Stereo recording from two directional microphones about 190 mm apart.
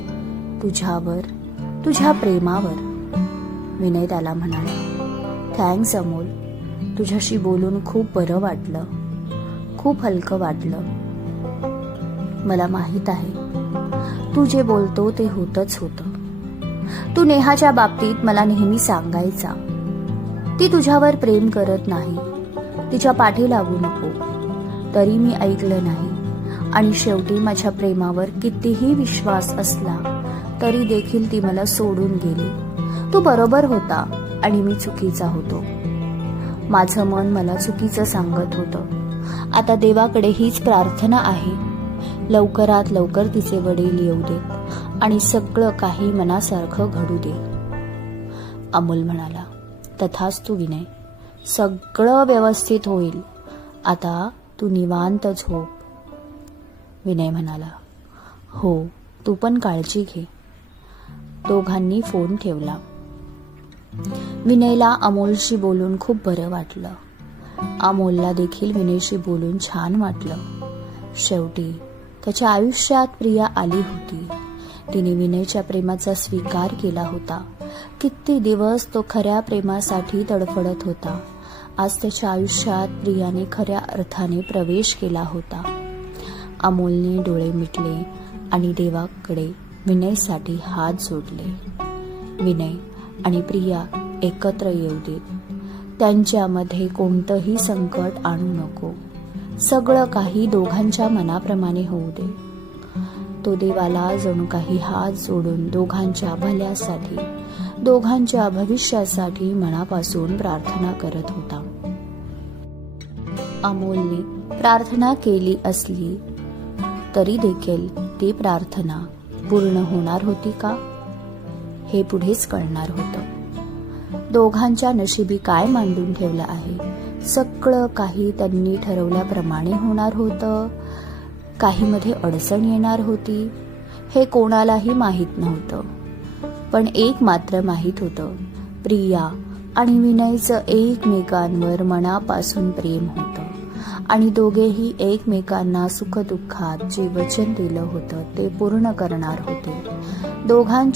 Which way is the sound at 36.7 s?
15° right (ahead or behind).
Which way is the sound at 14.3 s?
10° right (ahead or behind).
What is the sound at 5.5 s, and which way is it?
Speech, 20° right (ahead or behind).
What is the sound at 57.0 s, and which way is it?
Speech, 25° right (ahead or behind).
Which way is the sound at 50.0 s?
25° right (ahead or behind).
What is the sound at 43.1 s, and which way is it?
Speech, 25° right (ahead or behind).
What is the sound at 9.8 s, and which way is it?
Speech, 15° right (ahead or behind).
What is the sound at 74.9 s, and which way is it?
A woman's voice, 25° right (ahead or behind).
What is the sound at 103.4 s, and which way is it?
A woman's voice, 25° right (ahead or behind).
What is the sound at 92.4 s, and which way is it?
A woman's voice, 25° right (ahead or behind).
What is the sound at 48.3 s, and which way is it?
Music, 25° right (ahead or behind).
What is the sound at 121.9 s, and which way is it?
A woman's voice, 25° right (ahead or behind).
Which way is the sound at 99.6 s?
25° right (ahead or behind).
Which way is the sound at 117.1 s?
25° right (ahead or behind).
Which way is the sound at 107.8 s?
25° right (ahead or behind).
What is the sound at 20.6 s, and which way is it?
Speech, 10° right (ahead or behind).